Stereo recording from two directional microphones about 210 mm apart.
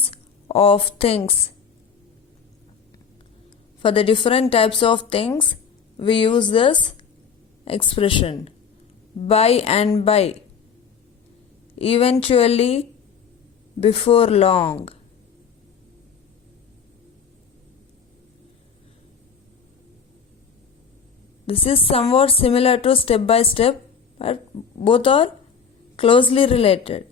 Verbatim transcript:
of things. For the different types of things, we use this expression. By and by, eventually, before long. This is somewhat similar to step by step, but both are closely related.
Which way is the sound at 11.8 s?
25° left (ahead or behind).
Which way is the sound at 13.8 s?
25° left (ahead or behind).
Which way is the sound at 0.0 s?
25° left (ahead or behind).